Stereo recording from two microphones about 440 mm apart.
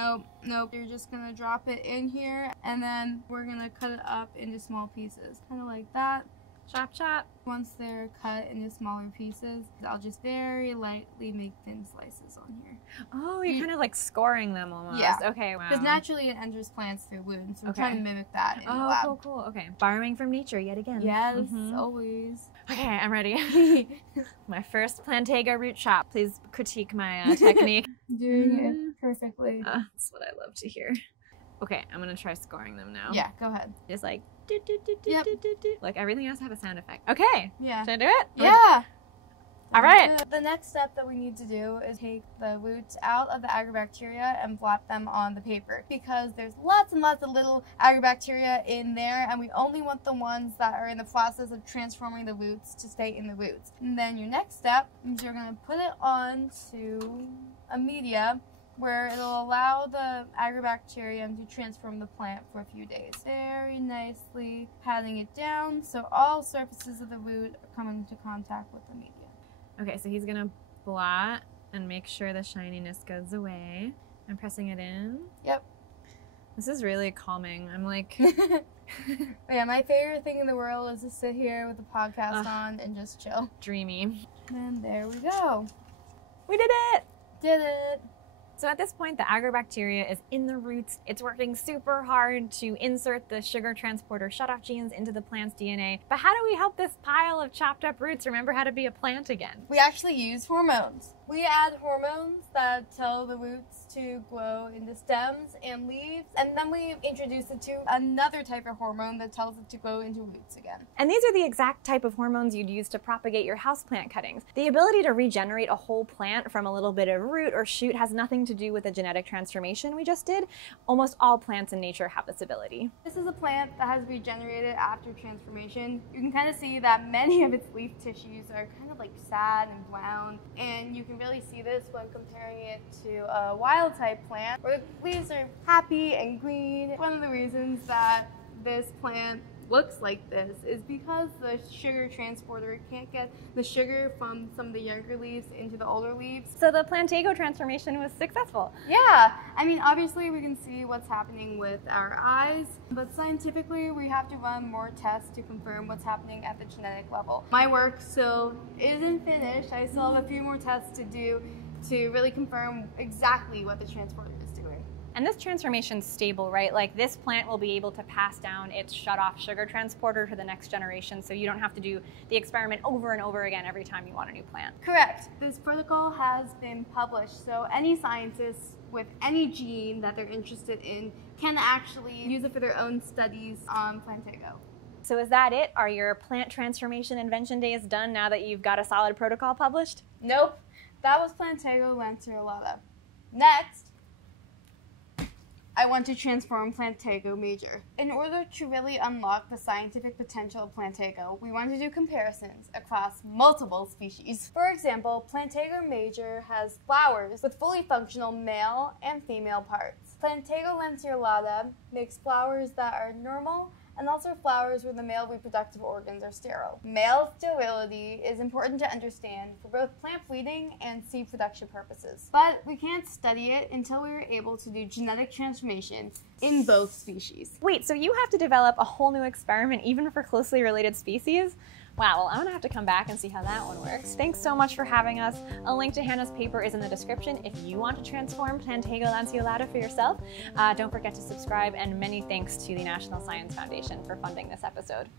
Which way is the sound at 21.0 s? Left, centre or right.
Left.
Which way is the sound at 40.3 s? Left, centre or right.
Left.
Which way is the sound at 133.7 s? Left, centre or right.
Left.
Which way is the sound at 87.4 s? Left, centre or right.
Left.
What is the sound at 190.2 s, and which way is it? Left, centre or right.
A woman's voice, left.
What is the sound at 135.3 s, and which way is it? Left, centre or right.
A woman's voice, left.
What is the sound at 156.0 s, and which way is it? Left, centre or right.
A woman's voice, left.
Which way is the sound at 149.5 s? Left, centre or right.
Left.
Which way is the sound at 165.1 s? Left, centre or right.
Right.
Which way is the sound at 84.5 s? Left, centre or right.
Left.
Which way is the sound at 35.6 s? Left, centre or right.
Right.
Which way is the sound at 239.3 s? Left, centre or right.
Right.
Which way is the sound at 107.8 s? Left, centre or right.
Left.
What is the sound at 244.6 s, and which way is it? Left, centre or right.
A woman's voice, right.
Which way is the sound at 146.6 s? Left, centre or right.
Right.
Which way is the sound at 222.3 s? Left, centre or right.
Left.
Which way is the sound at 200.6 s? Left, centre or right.
Left.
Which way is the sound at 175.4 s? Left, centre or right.
Left.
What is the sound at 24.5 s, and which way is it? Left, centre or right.
A woman's voice, right.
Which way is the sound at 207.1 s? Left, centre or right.
Left.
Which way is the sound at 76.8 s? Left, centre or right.
Right.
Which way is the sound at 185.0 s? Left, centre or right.
Right.